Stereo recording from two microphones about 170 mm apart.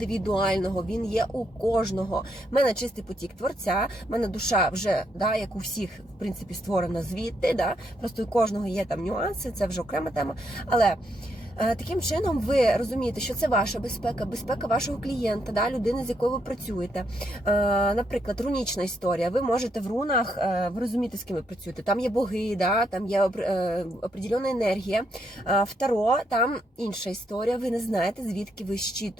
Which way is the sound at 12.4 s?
5° left (ahead or behind).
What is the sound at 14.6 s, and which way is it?
A woman's voice, centre (ahead or behind).